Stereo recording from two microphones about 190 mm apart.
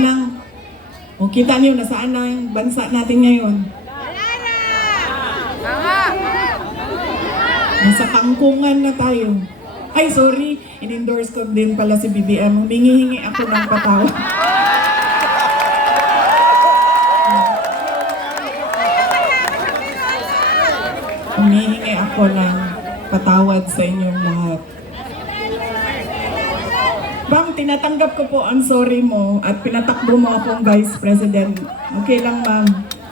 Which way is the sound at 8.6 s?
40° right (ahead or behind).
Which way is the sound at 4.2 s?
50° left (ahead or behind).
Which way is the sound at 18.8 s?
50° left (ahead or behind).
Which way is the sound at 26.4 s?
40° left (ahead or behind).